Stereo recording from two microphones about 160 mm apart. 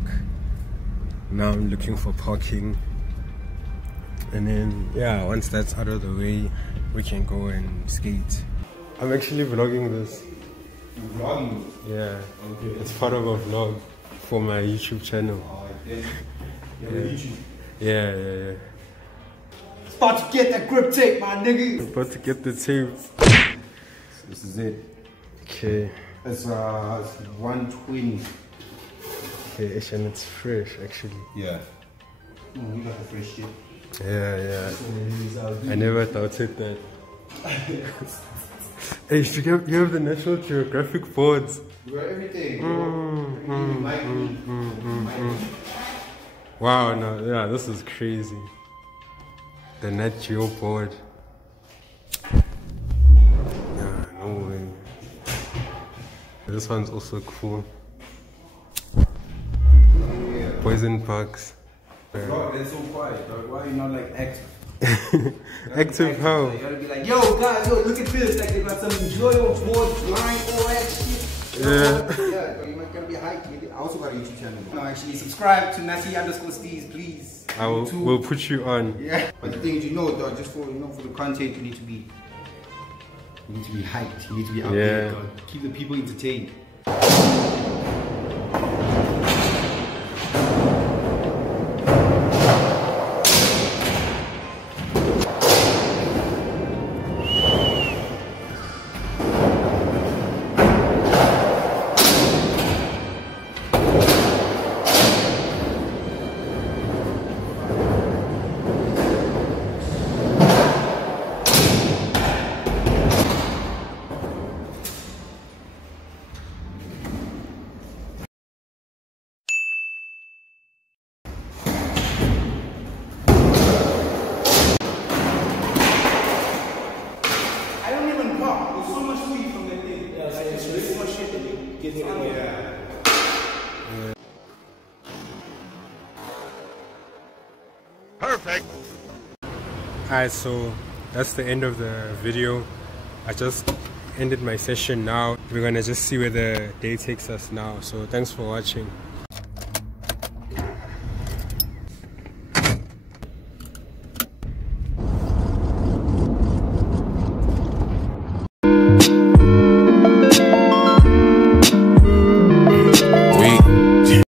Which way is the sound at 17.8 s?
30° left (ahead or behind).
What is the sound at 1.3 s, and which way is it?
A man's voice, 15° left (ahead or behind).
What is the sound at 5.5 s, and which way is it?
A man's voice, 25° left (ahead or behind).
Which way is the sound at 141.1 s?
10° left (ahead or behind).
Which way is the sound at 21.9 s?
10° right (ahead or behind).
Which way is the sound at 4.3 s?
Centre (ahead or behind).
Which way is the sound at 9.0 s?
20° left (ahead or behind).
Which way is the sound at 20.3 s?
30° right (ahead or behind).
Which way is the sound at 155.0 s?
Centre (ahead or behind).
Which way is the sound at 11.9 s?
25° left (ahead or behind).